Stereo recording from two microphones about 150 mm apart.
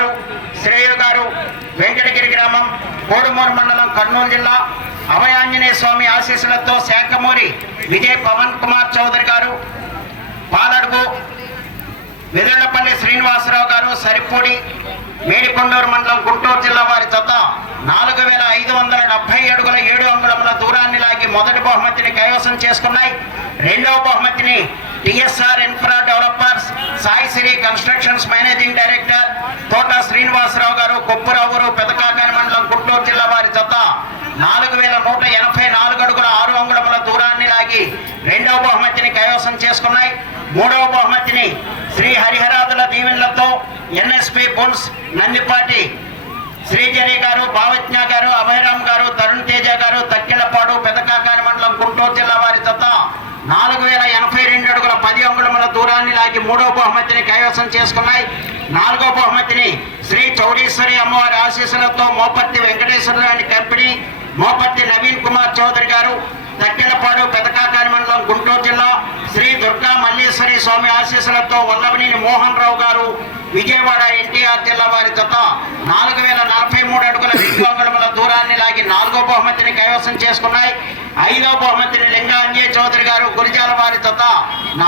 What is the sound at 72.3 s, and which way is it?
Speech, 50° right (ahead or behind).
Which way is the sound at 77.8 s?
45° right (ahead or behind).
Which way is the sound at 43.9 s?
50° right (ahead or behind).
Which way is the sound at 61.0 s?
50° right (ahead or behind).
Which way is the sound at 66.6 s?
50° right (ahead or behind).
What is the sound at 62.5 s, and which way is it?
A man's voice, 50° right (ahead or behind).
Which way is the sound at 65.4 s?
50° right (ahead or behind).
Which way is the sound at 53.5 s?
50° right (ahead or behind).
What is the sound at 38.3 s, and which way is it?
A man's voice, 50° right (ahead or behind).